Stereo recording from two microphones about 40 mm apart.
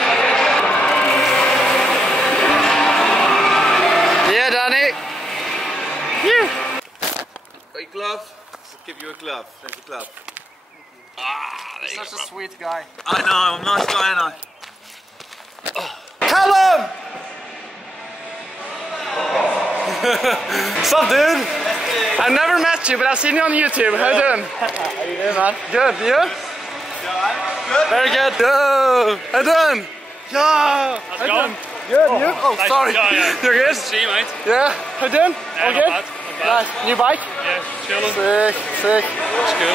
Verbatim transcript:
Yeah, Danny. Yeah. Got your glove? Let's give you a glove. There's a glove. Ah, there you Such go, a bro. Sweet guy. I know, I'm a nice guy, ain't I? Oh. Callum! What's up, dude? I've never met you, but I've seen you on YouTube. Yeah. How you doing? How you doing, man? Good, you? Yeah, I'm good. Very good. Yo! How you doing? Yo! How's it going? Good, oh, you? Oh, nice. Sorry. Yeah, yeah. You're good? Nice to see you, mate. Yeah? How you doing? Yeah, all good? Bad. Not bad. Nice. New bike? Yeah, chilling. Sick, sick. That's good.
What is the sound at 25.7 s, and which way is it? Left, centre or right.
A man's voice, centre.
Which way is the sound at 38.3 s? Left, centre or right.
Right.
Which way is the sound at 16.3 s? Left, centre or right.
Centre.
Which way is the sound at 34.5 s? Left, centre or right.
Right.